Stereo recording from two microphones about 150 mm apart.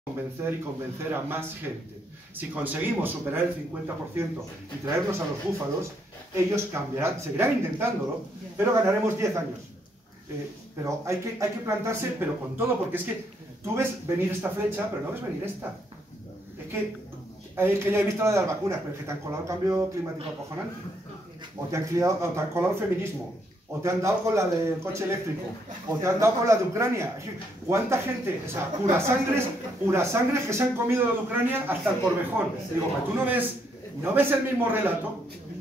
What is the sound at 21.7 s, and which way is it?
A man's voice, 20° right (ahead or behind).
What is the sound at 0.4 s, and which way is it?
Speech, 15° right (ahead or behind).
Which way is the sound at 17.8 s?
15° right (ahead or behind).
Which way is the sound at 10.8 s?
20° right (ahead or behind).